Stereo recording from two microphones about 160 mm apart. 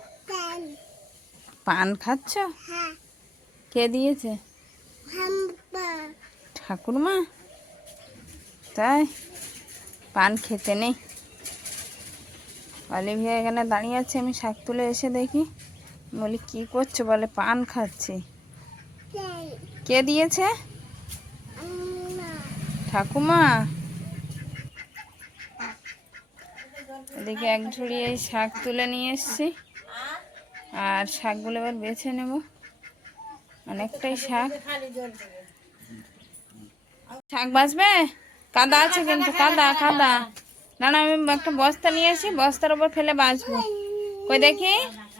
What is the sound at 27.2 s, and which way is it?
A woman's voice, 10° right (ahead or behind).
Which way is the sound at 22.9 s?
5° right (ahead or behind).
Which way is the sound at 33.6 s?
5° right (ahead or behind).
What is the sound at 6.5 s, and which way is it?
Speech, 5° right (ahead or behind).